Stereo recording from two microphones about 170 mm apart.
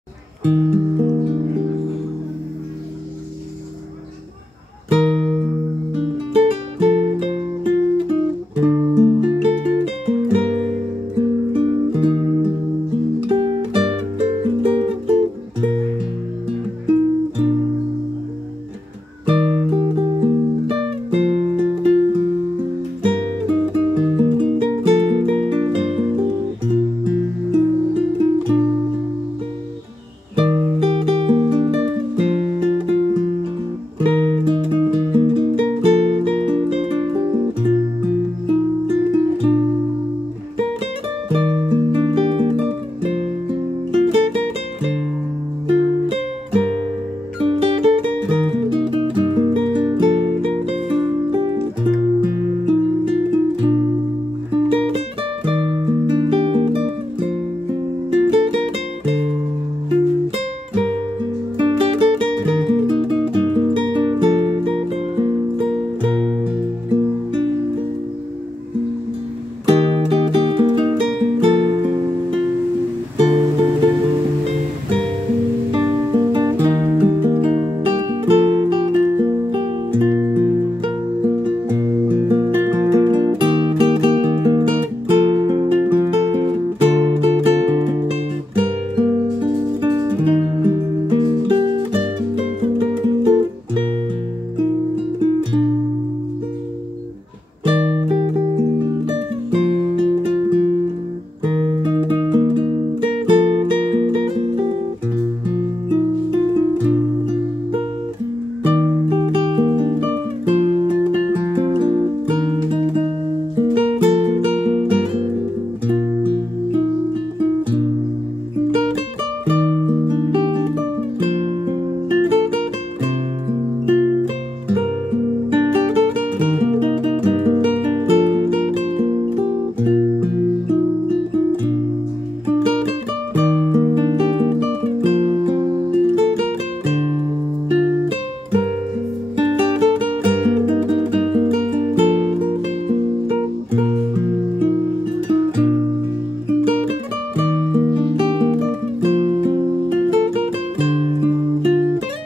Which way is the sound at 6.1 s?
30° right (ahead or behind).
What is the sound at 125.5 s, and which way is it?
Music, 30° right (ahead or behind).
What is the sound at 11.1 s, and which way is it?
Music, 30° right (ahead or behind).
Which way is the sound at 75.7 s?
25° right (ahead or behind).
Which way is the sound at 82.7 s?
20° right (ahead or behind).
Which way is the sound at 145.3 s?
30° right (ahead or behind).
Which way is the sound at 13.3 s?
30° right (ahead or behind).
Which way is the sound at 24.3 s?
30° right (ahead or behind).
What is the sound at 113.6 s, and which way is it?
Music, 30° right (ahead or behind).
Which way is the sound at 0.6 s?
25° right (ahead or behind).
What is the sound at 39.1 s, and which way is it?
Music, 25° right (ahead or behind).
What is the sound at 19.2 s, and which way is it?
Music, 30° right (ahead or behind).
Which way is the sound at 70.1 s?
30° right (ahead or behind).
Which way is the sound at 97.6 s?
30° right (ahead or behind).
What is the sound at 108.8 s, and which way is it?
Music, 30° right (ahead or behind).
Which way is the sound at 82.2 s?
30° right (ahead or behind).